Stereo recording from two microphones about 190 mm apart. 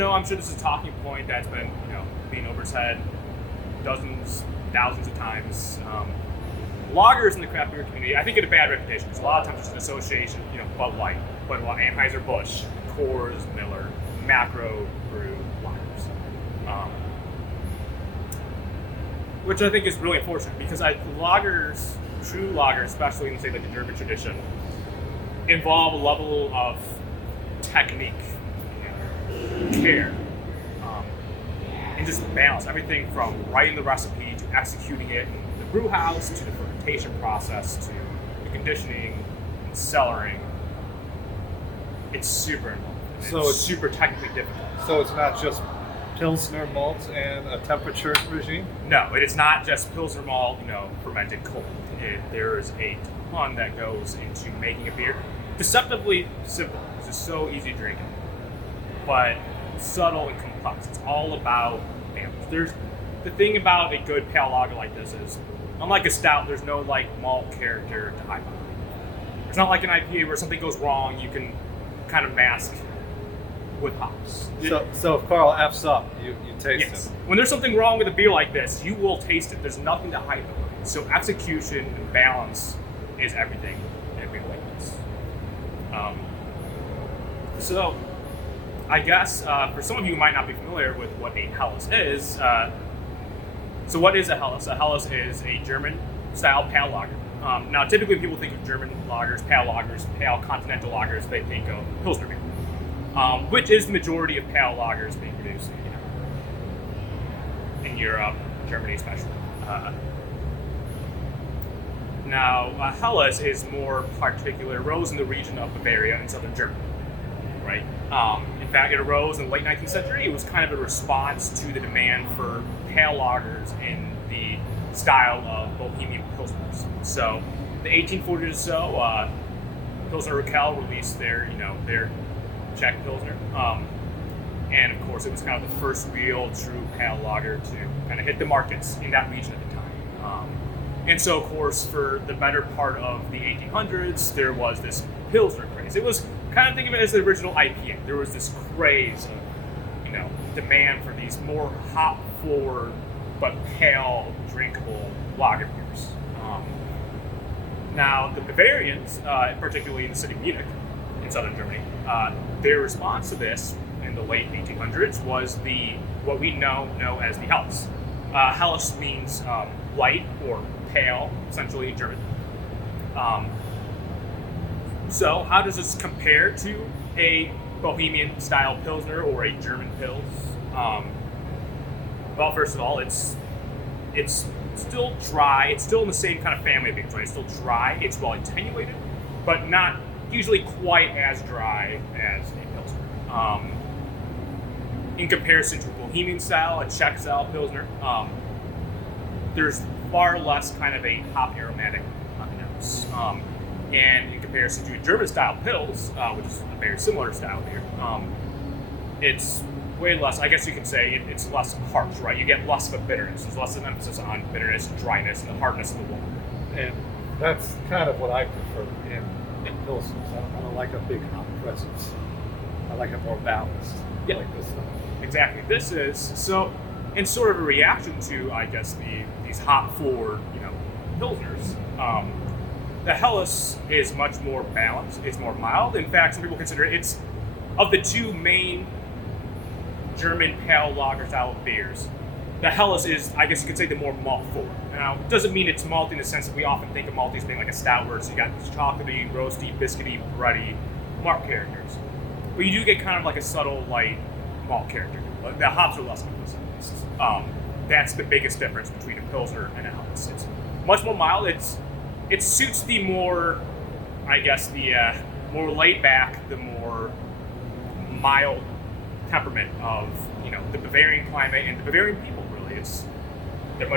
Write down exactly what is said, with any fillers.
You know, I'm sure this is a talking point that's been, you know, being over its head dozens, thousands of times. Um, lagers in the craft beer community, I think, get a bad reputation because a lot of times it's an association, you know, Bud Light, Bud Light, Anheuser-Busch, Coors, Miller, Macro Brew, lagers. Um, which I think is really unfortunate because I, lagers, true lagers, especially in, say, like the German tradition, involve a level of technique, care, um, and just balance. Everything from writing the recipe to executing it in the brew house to the fermentation process to the conditioning and cellaring. It's super involved. So it's, it's super technically difficult. So it's not just Pilsner malt and a temperature regime? No, it is not just Pilsner malt, you know, fermented cold. It, there is a ton that goes into making a beer. Deceptively simple. It's just so easy drinking. But subtle and complex. It's all about balance. There's the thing about a good pale lager like this is, unlike a stout, there's no like malt character to hide behind. It's not like an I P A where something goes wrong, you can kind of mask with hops. So, so if Carl F's up, you, you taste yes. it. When there's something wrong with a beer like this, you will taste it. There's nothing to hide behind. So execution and balance is everything in a beer like this. Um, so. I guess uh, for some of you who might not be familiar with what a Helles is, uh, so what is a Helles? A Helles is a German-style pale lager. Um, now, typically when people think of German lagers, pale lagers, pale continental lagers, they think of Pilsner beer, um, which is the majority of pale lagers being produced you know, in Europe, Germany especially. Uh, now, a Helles is more particular, arose in the region of Bavaria in southern Germany, right? Um, in fact, it arose in the late nineteenth century. It was kind of a response to the demand for pale lagers in the style of Bohemian Pilsners. So, in the eighteen forties or so, uh, Pilsner Urquell released their, you know, their Czech Pilsner. Um, and of course, it was kind of the first real, true pale lager to kind of hit the markets in that region at the time. Um, and so, of course, for the better part of the eighteen hundreds, there was this Pilsner craze. It was kind of think of it as the original I P A. There was this craze of, you know, demand for these more hop-forward but pale, drinkable lager beers. Um, now, the Bavarians, uh, particularly in the city of Munich, in southern Germany, uh, their response to this in the late eighteen hundreds was the what we know know as the Helles. Uh, Helles means um, light or pale, essentially in German. Um, So how does this compare to a Bohemian-style Pilsner or a German Pils? Um, well, first of all, it's it's still dry. It's still in the same kind of family of beers, right? It's still dry. It's well attenuated, but not usually quite as dry as a Pilsner. Um, in comparison to a Bohemian-style, a Czech-style Pilsner, um, there's far less kind of a hop aromatic notes. Um, And in comparison to a German-style Pils, uh, which is a very similar style beer, um, it's way less, I guess you could say it, it's less harsh, right? You get less of a bitterness. There's less of an emphasis on bitterness, dryness, and the hardness of the water. And that's kind of what I prefer in, in Pilsners. I don't, I don't like a big hop presence. I like it more balanced, yeah. like this stuff. Exactly. This is, so, in sort of a reaction to, I guess, the these hop-forward, you know, Pilsners, um, the Helles is much more balanced, it's more mild. In fact, some people consider it, it's, of the two main German pale lager style beers, the Helles is, I guess you could say, the more malt forward. Now, it doesn't mean it's malty in the sense that we often think of malty as being like a stout where so you got these chocolatey, roasty, biscuity, bready malt characters. But you do get kind of like a subtle, light malt character. The hops are less emphasized. Um, that's the biggest difference between a Pilsner and a Helles. It's much more mild. It's It suits the more, I guess, the uh, more laid back, the more mild temperament of, you know, the Bavarian climate and the Bavarian people, really. It's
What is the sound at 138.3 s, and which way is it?
Speech, 15° left (ahead or behind).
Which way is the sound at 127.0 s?
15° left (ahead or behind).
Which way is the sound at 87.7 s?
10° left (ahead or behind).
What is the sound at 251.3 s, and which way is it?
Speech, 15° left (ahead or behind).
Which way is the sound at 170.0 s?
15° left (ahead or behind).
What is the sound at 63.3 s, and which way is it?
Speech, 15° left (ahead or behind).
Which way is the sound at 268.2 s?
15° left (ahead or behind).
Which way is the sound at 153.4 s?
15° left (ahead or behind).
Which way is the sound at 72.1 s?
15° left (ahead or behind).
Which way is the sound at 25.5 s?
10° left (ahead or behind).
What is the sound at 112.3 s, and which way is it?
Speech, 10° left (ahead or behind).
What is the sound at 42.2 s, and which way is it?
A man's voice, 15° left (ahead or behind).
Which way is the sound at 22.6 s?
15° left (ahead or behind).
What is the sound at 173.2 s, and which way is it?
Speech, 10° left (ahead or behind).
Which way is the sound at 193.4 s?
15° left (ahead or behind).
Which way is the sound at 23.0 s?
15° left (ahead or behind).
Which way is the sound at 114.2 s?
15° left (ahead or behind).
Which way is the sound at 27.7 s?
10° left (ahead or behind).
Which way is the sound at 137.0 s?
15° left (ahead or behind).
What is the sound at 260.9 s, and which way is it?
Speech, 15° left (ahead or behind).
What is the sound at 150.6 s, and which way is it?
Speech, 15° left (ahead or behind).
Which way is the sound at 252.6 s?
15° left (ahead or behind).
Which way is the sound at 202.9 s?
10° left (ahead or behind).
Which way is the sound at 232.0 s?
15° left (ahead or behind).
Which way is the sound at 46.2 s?
5° right (ahead or behind).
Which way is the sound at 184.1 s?
10° left (ahead or behind).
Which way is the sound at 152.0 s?
15° left (ahead or behind).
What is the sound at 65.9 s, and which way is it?
Speech, 10° left (ahead or behind).